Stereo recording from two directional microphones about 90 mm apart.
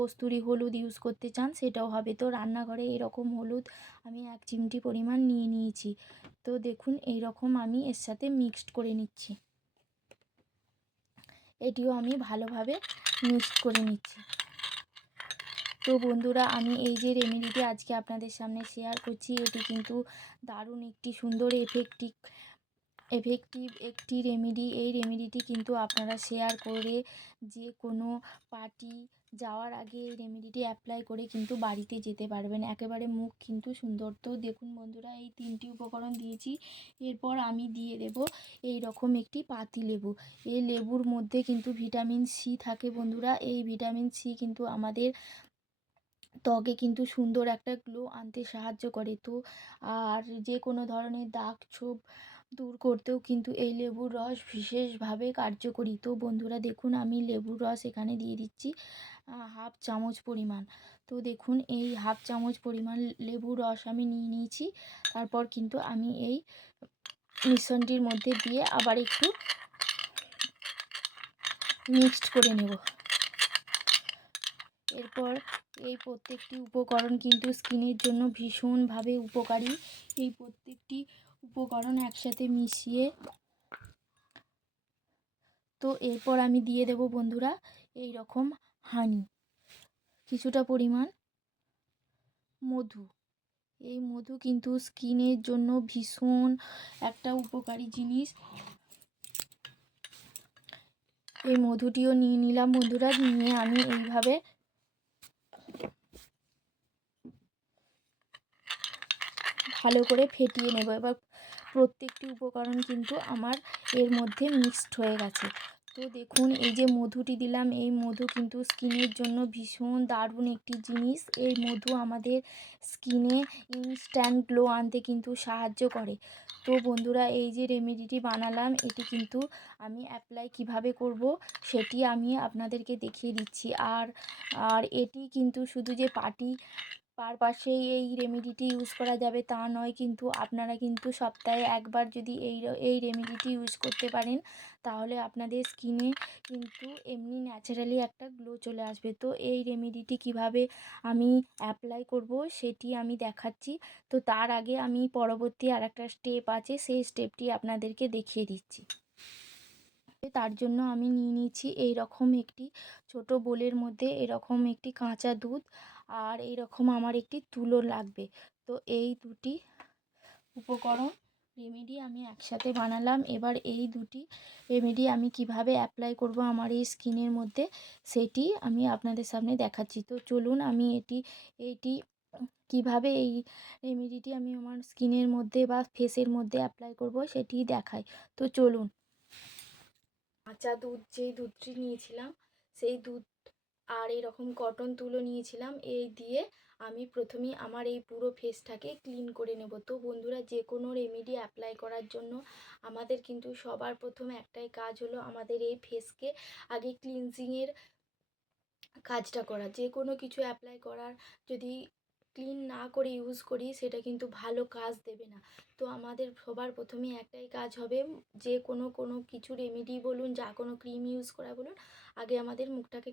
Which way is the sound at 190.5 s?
25° left (ahead or behind).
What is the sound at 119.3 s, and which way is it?
Speech, 30° right (ahead or behind).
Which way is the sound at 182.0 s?
20° right (ahead or behind).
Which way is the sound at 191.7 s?
15° left (ahead or behind).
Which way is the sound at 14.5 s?
5° left (ahead or behind).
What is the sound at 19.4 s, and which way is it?
Cutlery, 15° left (ahead or behind).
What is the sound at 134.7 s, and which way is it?
Speech, 30° right (ahead or behind).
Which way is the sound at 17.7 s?
35° right (ahead or behind).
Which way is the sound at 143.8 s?
Centre (ahead or behind).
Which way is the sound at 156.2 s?
30° right (ahead or behind).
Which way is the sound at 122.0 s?
30° right (ahead or behind).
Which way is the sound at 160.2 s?
40° right (ahead or behind).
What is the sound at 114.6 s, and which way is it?
Speech, 35° right (ahead or behind).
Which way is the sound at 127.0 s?
30° right (ahead or behind).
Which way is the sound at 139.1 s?
30° right (ahead or behind).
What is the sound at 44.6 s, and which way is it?
Speech, 40° right (ahead or behind).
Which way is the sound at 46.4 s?
40° right (ahead or behind).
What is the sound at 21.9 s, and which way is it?
Speech, 35° right (ahead or behind).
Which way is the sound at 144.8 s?
35° right (ahead or behind).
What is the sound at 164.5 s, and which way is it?
Speech, 20° right (ahead or behind).